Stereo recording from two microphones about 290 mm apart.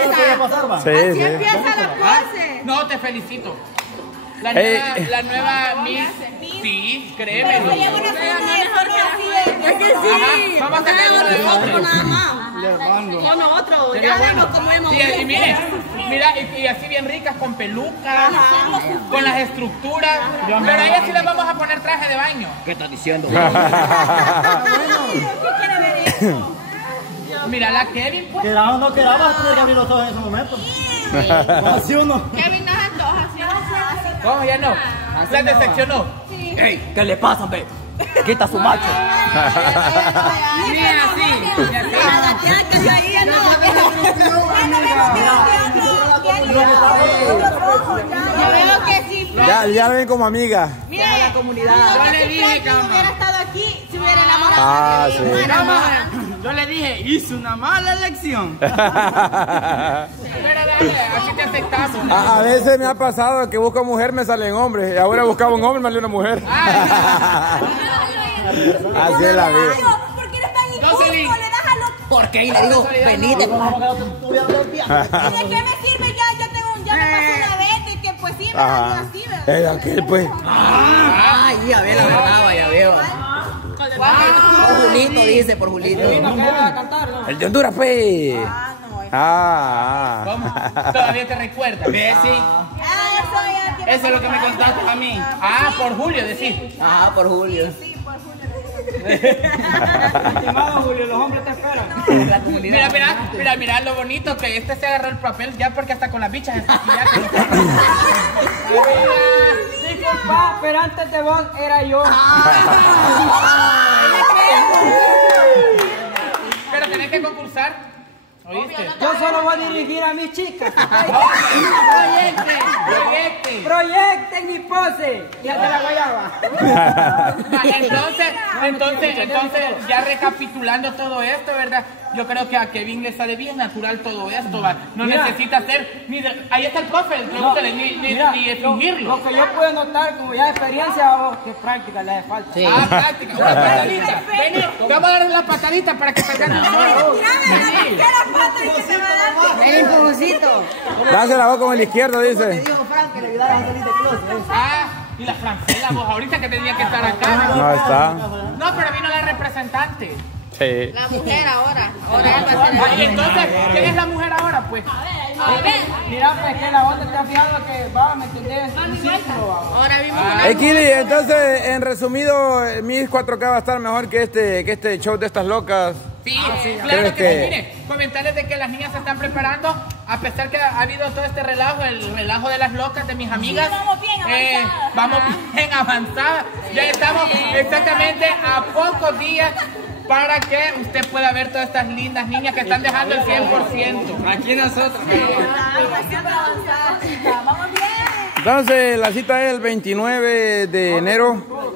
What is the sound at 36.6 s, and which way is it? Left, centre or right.
A woman's voice, right.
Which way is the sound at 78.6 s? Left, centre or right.
Centre.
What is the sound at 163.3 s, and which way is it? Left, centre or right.
Speech, right.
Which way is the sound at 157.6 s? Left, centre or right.
Centre.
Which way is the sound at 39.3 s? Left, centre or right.
Centre.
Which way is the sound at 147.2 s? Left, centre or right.
Left.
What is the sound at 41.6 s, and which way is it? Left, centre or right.
Speech, left.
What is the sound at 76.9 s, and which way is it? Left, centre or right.
Music, right.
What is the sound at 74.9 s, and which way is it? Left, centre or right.
Speech, centre.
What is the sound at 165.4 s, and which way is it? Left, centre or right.
Speech, left.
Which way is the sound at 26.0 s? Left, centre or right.
Centre.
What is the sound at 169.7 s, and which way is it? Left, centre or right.
A woman's voice, left.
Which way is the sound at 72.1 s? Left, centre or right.
Right.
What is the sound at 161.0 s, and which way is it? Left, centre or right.
A woman's voice, left.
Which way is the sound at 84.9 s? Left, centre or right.
Right.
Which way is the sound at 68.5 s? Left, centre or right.
Centre.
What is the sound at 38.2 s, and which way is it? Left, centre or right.
Speech, centre.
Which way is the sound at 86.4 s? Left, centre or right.
Centre.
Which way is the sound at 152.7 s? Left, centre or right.
Right.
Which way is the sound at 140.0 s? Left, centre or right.
Centre.